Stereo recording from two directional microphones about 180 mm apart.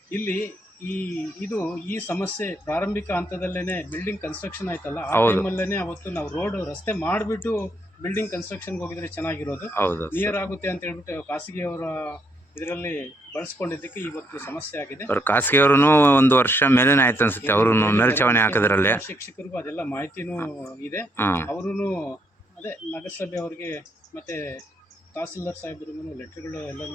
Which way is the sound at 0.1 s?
10° left (ahead or behind).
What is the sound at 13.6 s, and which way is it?
Speech, 10° left (ahead or behind).